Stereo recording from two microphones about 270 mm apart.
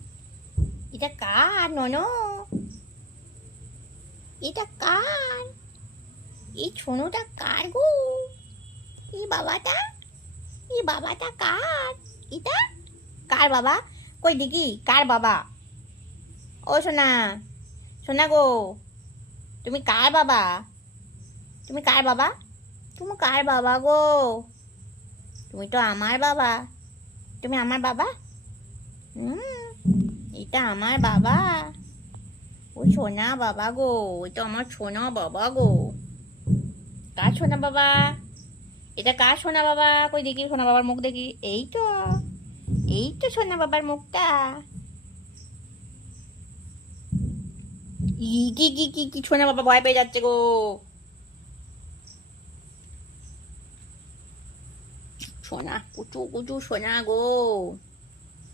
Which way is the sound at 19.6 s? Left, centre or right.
Centre.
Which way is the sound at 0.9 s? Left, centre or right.
Centre.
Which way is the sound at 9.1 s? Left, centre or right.
Centre.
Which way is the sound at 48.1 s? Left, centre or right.
Centre.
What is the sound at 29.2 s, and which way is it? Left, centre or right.
Cat, centre.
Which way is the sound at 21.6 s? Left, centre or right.
Centre.